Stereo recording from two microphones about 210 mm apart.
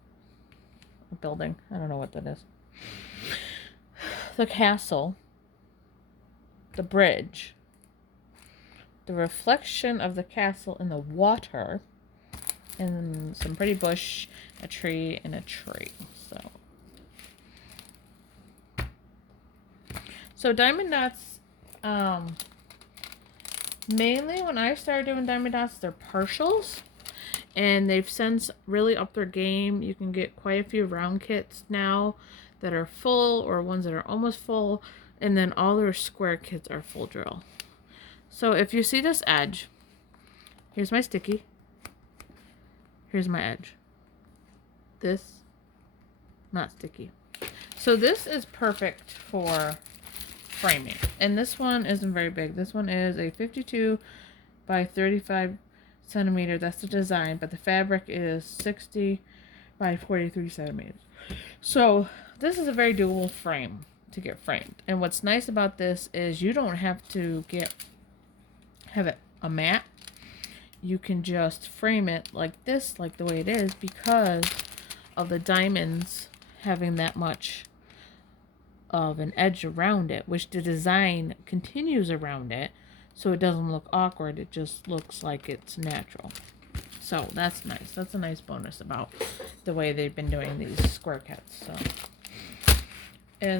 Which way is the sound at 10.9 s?
35° left (ahead or behind).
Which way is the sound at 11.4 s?
60° left (ahead or behind).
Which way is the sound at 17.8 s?
20° left (ahead or behind).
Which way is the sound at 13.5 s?
35° left (ahead or behind).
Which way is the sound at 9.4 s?
30° left (ahead or behind).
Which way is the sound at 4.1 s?
35° left (ahead or behind).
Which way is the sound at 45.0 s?
35° left (ahead or behind).